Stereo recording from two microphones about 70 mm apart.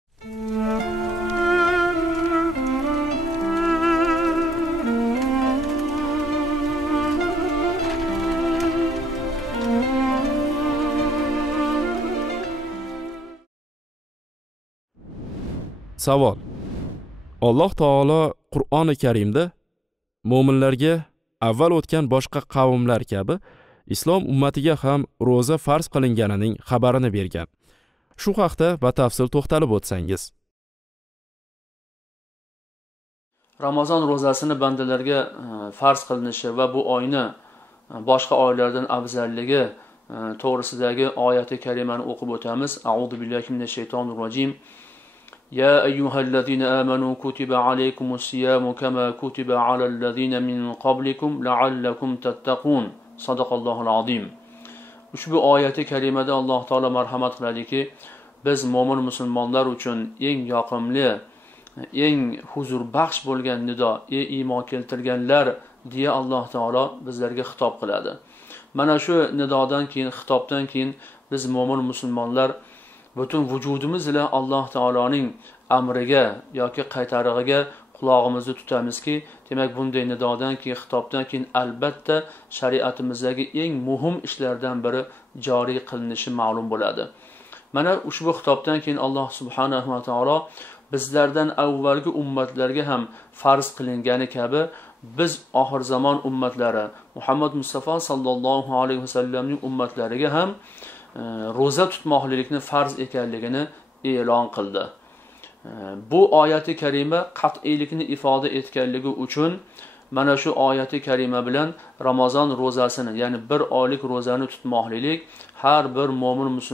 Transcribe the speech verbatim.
Savol. Alloh taolo Qur'oni Karimda mo'minlarga avval o'tgan boshqa qavmlar kabi islom ummatiga ham roza farz qilinganining xabarini bergan. Shu haqda batafsil to'xtalib o'tsangiz. Ramazon rozasini bandalarga farz qilinishi va bu oyni boshqa oylardan afzalligi to'g'risidagi oyati karimani o'qib o'tamiz. A'udhu billahi minash shaytonir rojim. يا أيها الذين آمنوا كتب عليكم الصيام كما كتب على الذين من قبلكم لعلكم تتقون صدق الله العظيم. Ushbu oyati karimada Alloh taolo marhamat qiladiki, biz mo'min musulmonlar uchun eng yoqimli, eng huzurbaxsh bo'lgan nido, ey iymon keltirganlar deya Alloh taolo bizlarga xitob qiladi. Mana shu nidodan keyin, xitobdan keyin biz mo'min musulmonlar butun vujudimiz bilan Alloh taoloning amriga yoki qaytarig'iga quloqimizni tutamizki, demak bunday nidodan keyin, xitobdan keyin albatta shariatimizdagi eng muhim ishlardan biri joriy qilinishi ma'lum bo'ladi. Mana ushbu xitobdan keyin Alloh subhanahu va taolo bizlardan avvalgi ummatlarga ham farz qilingani kabi biz oxir zamon ummatlari Muhammad Mustafa sallallohu alayhi vasallamning ummatlariga ham roza tutmoqlikni farz ekanligini e'lon qildi. Bu oyati karima qat'iylikni ifoda etganligi uchun mana shu oyati karima bilan Ramazon rozasini, ya'ni bir oylik rozani tutmoqlik har bir mo'min musulmon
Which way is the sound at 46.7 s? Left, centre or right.
Left.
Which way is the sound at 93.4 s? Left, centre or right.
Left.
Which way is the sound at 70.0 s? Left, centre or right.
Left.